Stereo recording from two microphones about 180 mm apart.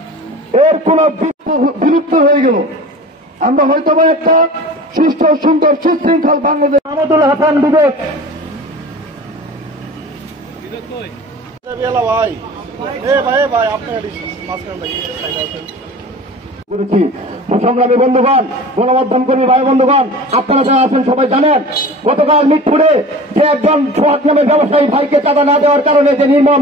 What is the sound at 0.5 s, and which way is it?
A man's voice, 40° right (ahead or behind).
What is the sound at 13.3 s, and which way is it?
Vehicle, 15° right (ahead or behind).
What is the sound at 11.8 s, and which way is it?
Speech, 15° right (ahead or behind).